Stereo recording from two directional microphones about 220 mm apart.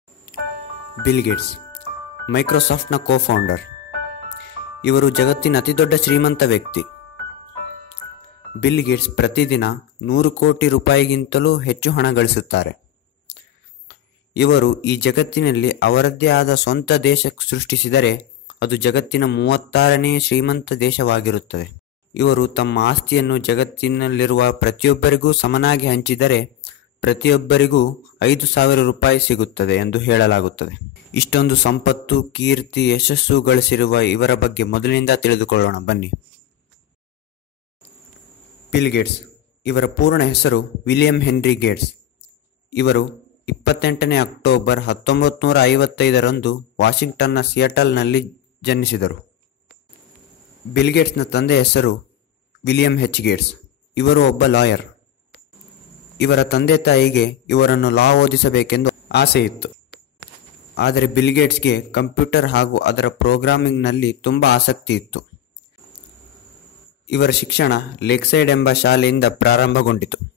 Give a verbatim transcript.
Bill Gates, ಮೈಕ್ರೋಸಾಫ್ಟ್ನ ಕೋ founder. ಇವರು ಜಗತ್ತಿನ ಅತಿದೊಡ್ಡ ಶ್ರೀಮಂತ ವ್ಯಕ್ತಿ. ಬಿಲ್ ಗೇಟ್ಸ್ ಪ್ರತಿದಿನ ನೂರು ಕೋಟಿ ರೂಪಾಯಿಗಿಂತಲೂ ಹೆಚ್ಚು ಹಣ ಗಳಿಸುತ್ತಾರೆ. ಇವರು ಈ ಜಗತ್ತಿನಲ್ಲಿ ಅವರದ್ದೇ ಆದ ಸ್ವಂತ ದೇಶ ಸೃಷ್ಟಿಸಿದರೆ ಅದು ಜಗತ್ತಿನ ಮೂವತ್ತಾರನೇ ಶ್ರೀಮಂತ ದೇಶವಾಗಿರುತ್ತದೆ. ಇವರು ತಮ್ಮ ಆಸ್ತಿಯನ್ನು ಜಗತ್ತಿನಲ್ಲಿರುವ ಪ್ರತಿಯೊಬ್ಬರಿಗೂ ಸಮನಾಗಿ ಹಂಚಿದರೆ ಪ್ರತಿಯೊಬ್ಬರಿಗೂ ಐದು ಸಾವಿರ ರೂಪಾಯಿ ಸಿಗುತ್ತದೆ ಎಂದು ಹೇಳಲಾಗುತ್ತದೆ. ಇಷ್ಟೊಂದು ಸಂಪತ್ತು, ಕೀರ್ತಿ, ಯಶಸ್ಸು ಗಳಿಸಿರುವ ಇವರ ಬಗ್ಗೆ ಮೊದಲಿನಿಂದ ತಿಳಿದುಕೊಳ್ಳೋಣ ಬನ್ನಿ. ಬಿಲ್ ಗೇಟ್ಸ್ ಇವರ ಪೂರ್ಣ ಹೆಸರು ವಿಲಿಯಂ ಹೆನ್ರಿ ಗೇಟ್ಸ್. ಇವರು ಇಪ್ಪತ್ತೆಂಟನೇ ಅಕ್ಟೋಬರ್ ಹತ್ತೊಂಬತ್ತು ನೂರ ಐವತ್ತೈದರಂದು ವಾಷಿಂಗ್ಟನ್ನ ಸಿಯಾಟಲ್ನಲ್ಲಿ ಜನಿಸಿದರು. ಬಿಲ್ ಗೇಟ್ಸ್ನ ತಂದೆ ಹೆಸರು ವಿಲಿಯಂ ಹೆಚ್ ಗೇಟ್ಸ್. ಇವರು ಒಬ್ಬ ಲಾಯರ್. ಇವರ ತಂದೆ ತಾಯಿಗೆ ಇವರನ್ನು ಲಾ ಓದಿಸಬೇಕೆಂದು ಆಸೆ ಇತ್ತು. ಆದರೆ ಬಿಲ್ ಗೇಟ್ಸ್ಗೆ ಕಂಪ್ಯೂಟರ್ ಹಾಗೂ ಅದರ ಪ್ರೋಗ್ರಾಮಿಂಗ್ನಲ್ಲಿ ತುಂಬ ಆಸಕ್ತಿ ಇತ್ತು. ಇವರ ಶಿಕ್ಷಣ ಲೇಕ್ಸೈಡ್ ಎಂಬ ಶಾಲೆಯಿಂದ ಪ್ರಾರಂಭಗೊಂಡಿತು.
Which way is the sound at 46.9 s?
50° left (ahead or behind).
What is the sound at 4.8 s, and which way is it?
Speech, 50° left (ahead or behind).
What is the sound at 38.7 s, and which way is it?
Speech, 50° left (ahead or behind).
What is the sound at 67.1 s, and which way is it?
A man's voice, 50° left (ahead or behind).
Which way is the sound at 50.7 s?
50° left (ahead or behind).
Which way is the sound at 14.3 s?
50° left (ahead or behind).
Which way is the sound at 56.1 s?
50° left (ahead or behind).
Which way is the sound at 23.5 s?
50° left (ahead or behind).